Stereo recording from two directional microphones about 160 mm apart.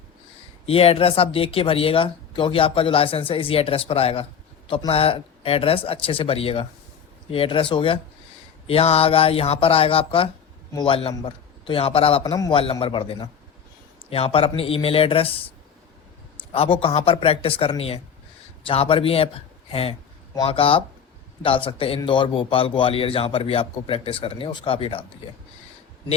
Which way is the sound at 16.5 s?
35° left (ahead or behind).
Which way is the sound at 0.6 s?
35° left (ahead or behind).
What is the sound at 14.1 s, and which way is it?
A man's voice, 35° left (ahead or behind).